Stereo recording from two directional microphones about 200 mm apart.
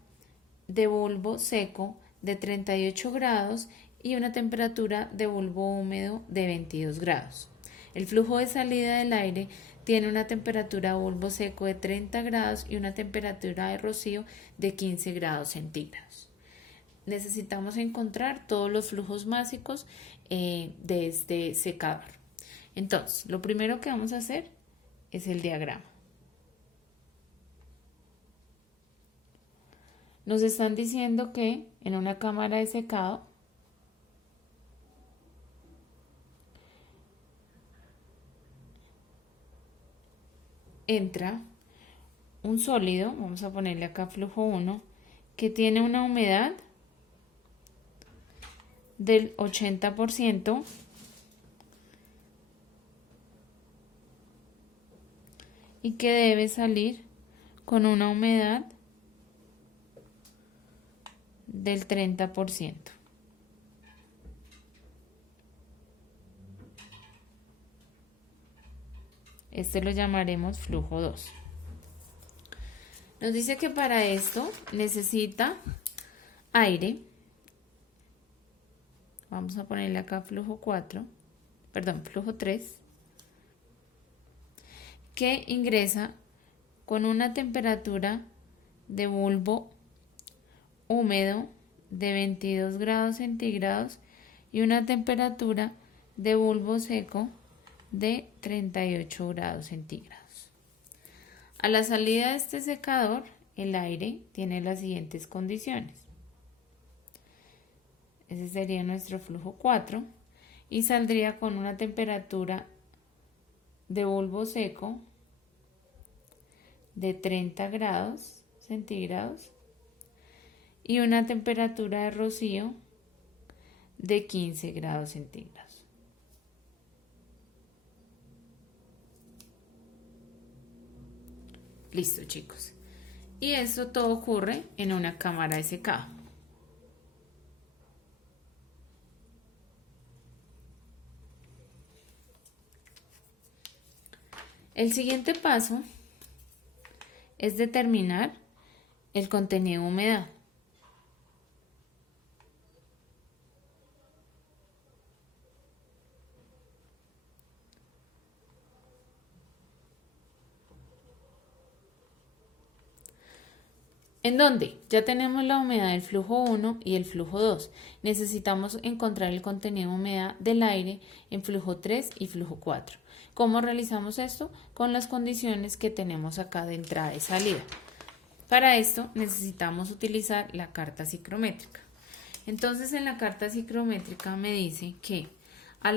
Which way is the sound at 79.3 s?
45° left (ahead or behind).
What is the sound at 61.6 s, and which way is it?
A woman's voice, 45° left (ahead or behind).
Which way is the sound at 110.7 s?
50° left (ahead or behind).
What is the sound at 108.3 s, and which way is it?
A woman's voice, 40° left (ahead or behind).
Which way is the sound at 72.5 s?
35° left (ahead or behind).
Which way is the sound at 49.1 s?
40° left (ahead or behind).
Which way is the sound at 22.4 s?
40° left (ahead or behind).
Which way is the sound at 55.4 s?
40° left (ahead or behind).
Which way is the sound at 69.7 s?
45° left (ahead or behind).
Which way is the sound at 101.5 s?
45° left (ahead or behind).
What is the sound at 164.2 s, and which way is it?
A woman's voice, 35° left (ahead or behind).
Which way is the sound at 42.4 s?
30° left (ahead or behind).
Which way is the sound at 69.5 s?
40° left (ahead or behind).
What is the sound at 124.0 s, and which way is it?
A woman's voice, 40° left (ahead or behind).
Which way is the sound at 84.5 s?
50° left (ahead or behind).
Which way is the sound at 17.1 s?
40° left (ahead or behind).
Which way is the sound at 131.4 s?
40° left (ahead or behind).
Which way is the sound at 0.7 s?
40° left (ahead or behind).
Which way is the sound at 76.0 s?
45° left (ahead or behind).